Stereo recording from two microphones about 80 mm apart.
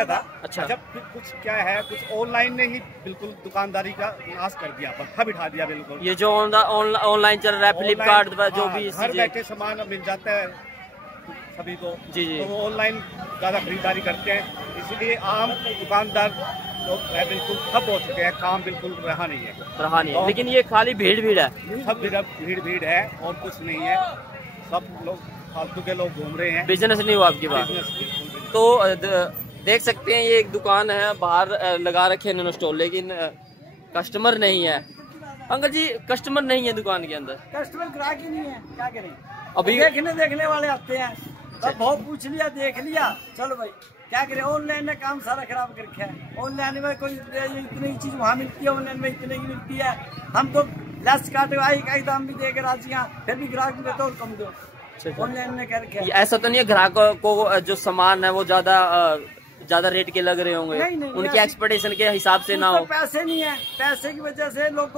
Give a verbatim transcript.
था। अच्छा, जब कुछ क्या है, कुछ ऑनलाइन ने ही बिल्कुल दुकानदारी का नाश कर दिया, पत्थर बिठा दिया बिल्कुल। ये जो ऑनलाइन चल रहा है फ्लिपकार्ट जो भी, घर बैठे सामान मिल जाता है सभी को जी जी, तो वो ऑनलाइन ज्यादा खरीदारी करते हैं, इसीलिए आम दुकानदार तो बिल्कुल ठप हो चुके हैं, काम बिल्कुल रहा नहीं है रहा नहीं है। लेकिन ये खाली भीड़ भीड़ है, सब भीड़ भीड़ है और कुछ नहीं है, सब लोग फालतू के लोग घूम रहे हैं, बिजनेस नहीं हुआ आपकी बात। तो देख सकते हैं ये एक दुकान है, बाहर लगा रखे हैं इन्होंने स्टॉल, लेकिन कस्टमर नहीं है। अंकल जी कस्टमर नहीं है दुकान के अंदर, कस्टमर ग्राहक ही नहीं है, क्या करें अभी, देखने देखने वाले आते हैं, अब बहुत पूछ लिया देख लिया, चलो भाई क्या करें, ऑनलाइन ने काम सारा खराब कर रखा है। ऑनलाइन में कोई इतनी चीज वहाँ मिलती है, ऑनलाइन में इतने की मिलती है, हम तो लेस काटे आई दाम भी देकर राजी हैं, फिर भी ग्राहक में तो और कम दो, ऑनलाइन ने कर रखा है। ऐसा तो नहीं है ग्राहकों को जो सामान है वो ज्यादा ज्यादा रेट के लग रहे होंगे, नहीं, नहीं, उनके एक्सपेक्टेशन के हिसाब से ना हो, पैसे नहीं है, पैसे की वजह से लोग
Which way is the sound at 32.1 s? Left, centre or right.
Left.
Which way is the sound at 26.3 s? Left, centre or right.
Centre.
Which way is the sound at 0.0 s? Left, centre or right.
Left.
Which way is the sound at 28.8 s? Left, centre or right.
Left.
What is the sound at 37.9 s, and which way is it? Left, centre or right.
A man's voice, left.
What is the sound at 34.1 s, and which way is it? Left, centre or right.
Speech, left.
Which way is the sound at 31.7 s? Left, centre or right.
Left.